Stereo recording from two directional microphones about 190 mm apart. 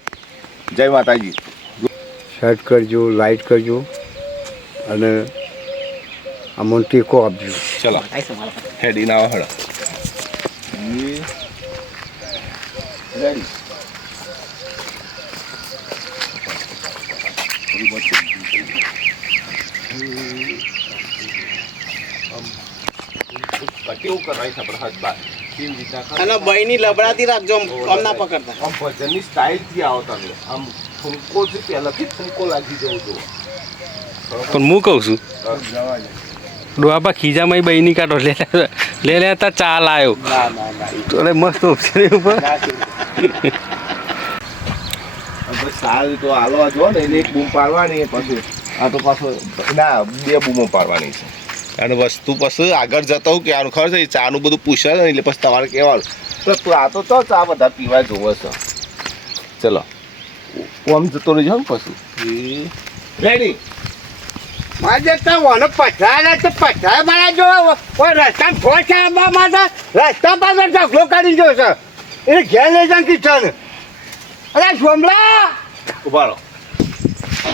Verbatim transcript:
જય માતાજી. શેર કરજો, લાઈક કરજો અને અમને ટેકો આપજો. ચલો હેડી ના હળ રેડી. કેવું કરાય છે આપણે બાદ કેવી રીતના અને બઈની લબડાતી રાખજો, આમ ના પકડતા. આમ ભજનની સ્ટાઇલથી આવો તમે, આમ ફૂંકો છે પહેલાંથી ફૂંકો લાગી જવું જુઓ. પણ હું કહું છું ડોબા ખીજામાં બઈની કાઢો લે લે લેતા ચાલ આવ્યો. ના ના ના એટલે મસ્ત ઓપ્શન ઉપર સારું તો હાલવા જો ને એને એક બૂમ પાડવાની પછી આ તો પાછો ના બે બૂમો પાડવાની છે. અને વસ્તુ પછી આગળ જતો હું કે આનું ખબર છે ચાનું બધું પૂછે ને એટલે પછી તમારે કહેવાનું તો તું આ તો તો ચા બધા પીવા જોવે છે. ચલો આમ જતો રહેજો ને પછી રેડી. મારે તો વનો પથરા તો પથરા મારા જો કોઈ રસ્તા ફોર છે આંબા માટે રસ્તા પાસે ઢગલો કાઢી ગયો છે એ ઘેર લઈ જાય કિચન. અરે સોમલા ઉભા રહો.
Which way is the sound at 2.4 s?
10° left (ahead or behind).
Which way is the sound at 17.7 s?
50° left (ahead or behind).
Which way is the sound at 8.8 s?
60° left (ahead or behind).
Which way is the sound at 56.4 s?
40° left (ahead or behind).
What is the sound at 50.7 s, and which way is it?
Speech, 55° left (ahead or behind).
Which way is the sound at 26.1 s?
45° left (ahead or behind).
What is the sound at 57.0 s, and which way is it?
Speech, 20° left (ahead or behind).